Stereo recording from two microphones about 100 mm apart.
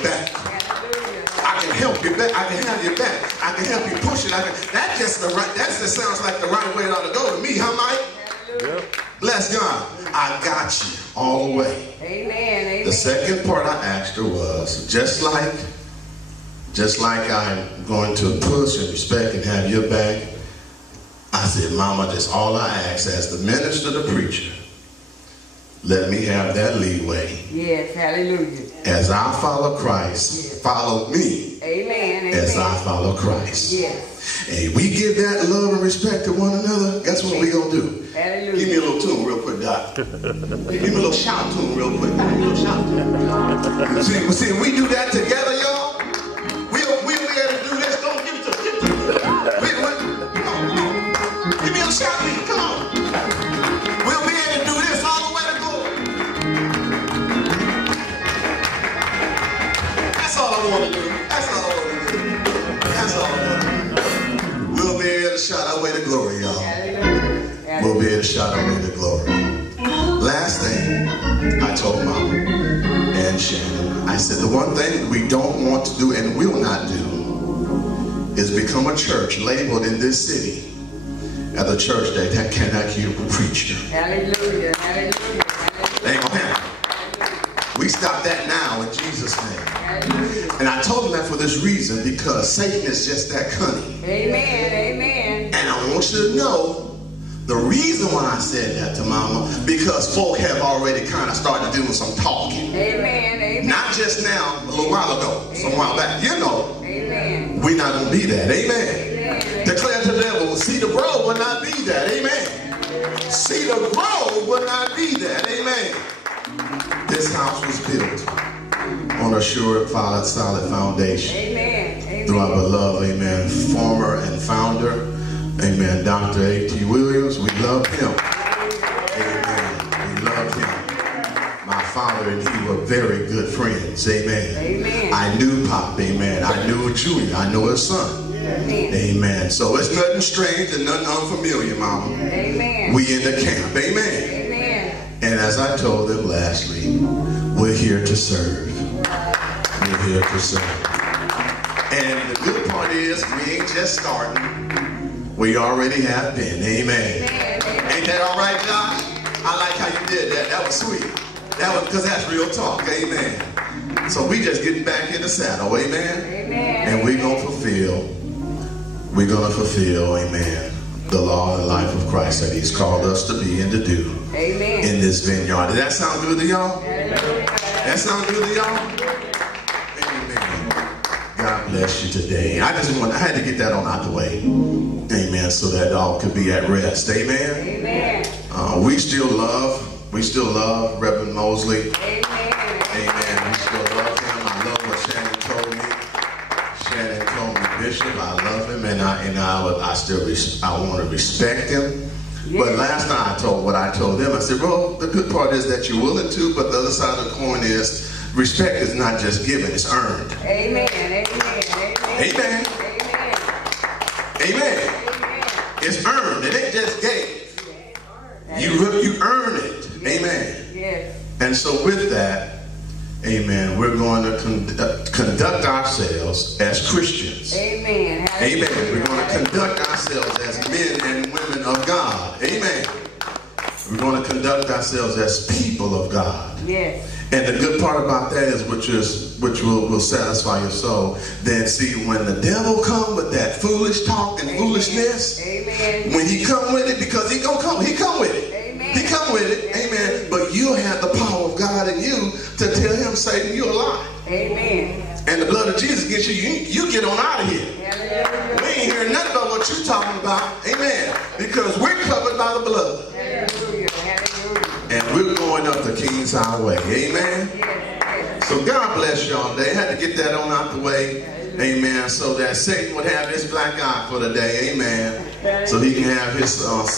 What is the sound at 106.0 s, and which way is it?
Speech, 5° left (ahead or behind).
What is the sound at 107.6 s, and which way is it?
Speech, 5° left (ahead or behind).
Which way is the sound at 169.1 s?
Centre (ahead or behind).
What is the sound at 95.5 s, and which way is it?
Music, 5° left (ahead or behind).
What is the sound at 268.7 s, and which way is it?
A man's voice, centre (ahead or behind).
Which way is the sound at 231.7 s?
5° left (ahead or behind).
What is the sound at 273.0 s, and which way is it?
A man's voice, 5° left (ahead or behind).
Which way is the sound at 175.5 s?
5° left (ahead or behind).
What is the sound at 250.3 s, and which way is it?
Speech, 5° left (ahead or behind).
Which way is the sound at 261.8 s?
5° left (ahead or behind).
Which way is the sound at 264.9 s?
5° left (ahead or behind).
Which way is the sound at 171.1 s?
5° left (ahead or behind).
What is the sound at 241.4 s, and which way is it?
Music, centre (ahead or behind).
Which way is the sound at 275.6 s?
Centre (ahead or behind).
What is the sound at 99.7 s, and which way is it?
Speech, 5° left (ahead or behind).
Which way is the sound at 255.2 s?
5° left (ahead or behind).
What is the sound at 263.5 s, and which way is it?
Tap, 45° left (ahead or behind).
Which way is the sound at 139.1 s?
5° left (ahead or behind).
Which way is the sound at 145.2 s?
5° left (ahead or behind).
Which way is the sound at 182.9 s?
5° left (ahead or behind).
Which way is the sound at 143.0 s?
5° left (ahead or behind).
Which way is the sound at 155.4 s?
5° left (ahead or behind).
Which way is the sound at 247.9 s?
Centre (ahead or behind).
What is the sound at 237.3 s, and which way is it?
Music, 5° left (ahead or behind).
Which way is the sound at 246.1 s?
5° left (ahead or behind).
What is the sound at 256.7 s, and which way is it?
A man's voice, 5° left (ahead or behind).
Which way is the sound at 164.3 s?
5° left (ahead or behind).